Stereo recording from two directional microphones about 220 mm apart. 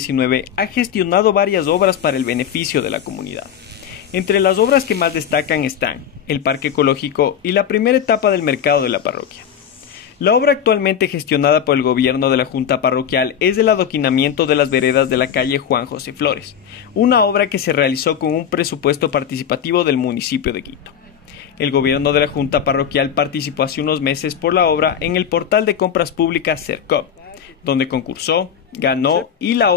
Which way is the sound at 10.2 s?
45° left (ahead or behind).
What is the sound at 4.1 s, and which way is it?
Speech, 45° left (ahead or behind).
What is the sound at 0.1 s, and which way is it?
Speech, 45° left (ahead or behind).